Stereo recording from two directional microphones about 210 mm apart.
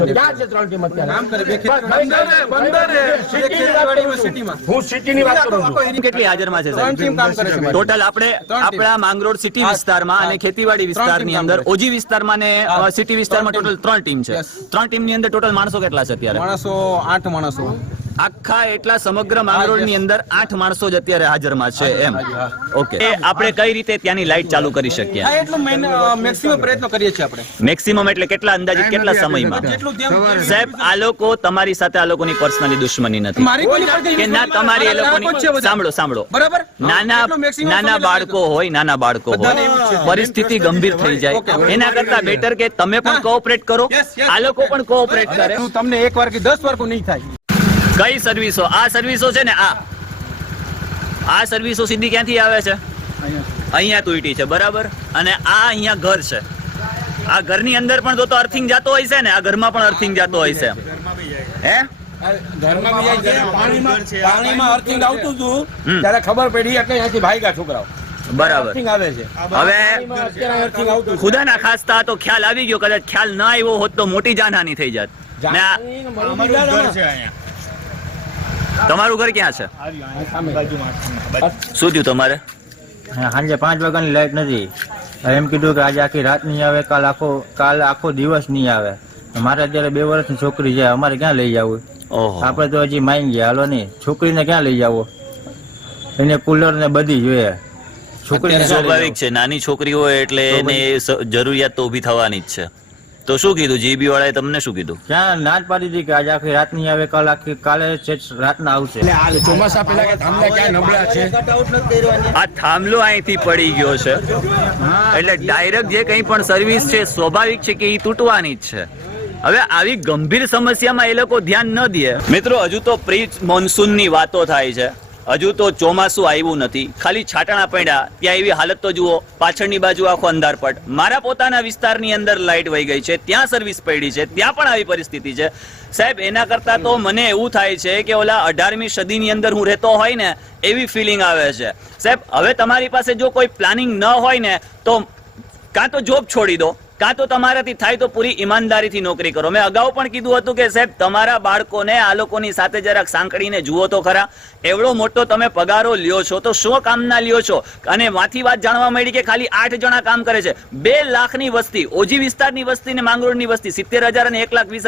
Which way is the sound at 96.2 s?
25° right (ahead or behind).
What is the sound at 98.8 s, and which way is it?
Speech, centre (ahead or behind).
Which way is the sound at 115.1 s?
10° right (ahead or behind).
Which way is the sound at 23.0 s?
Centre (ahead or behind).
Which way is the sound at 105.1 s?
20° right (ahead or behind).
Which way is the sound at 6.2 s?
20° right (ahead or behind).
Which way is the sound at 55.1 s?
Centre (ahead or behind).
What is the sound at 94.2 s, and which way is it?
A man's voice, 25° right (ahead or behind).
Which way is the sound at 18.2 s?
25° right (ahead or behind).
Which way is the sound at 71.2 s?
10° right (ahead or behind).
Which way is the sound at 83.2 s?
20° right (ahead or behind).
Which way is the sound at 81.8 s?
10° right (ahead or behind).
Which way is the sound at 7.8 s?
20° right (ahead or behind).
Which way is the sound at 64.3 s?
25° left (ahead or behind).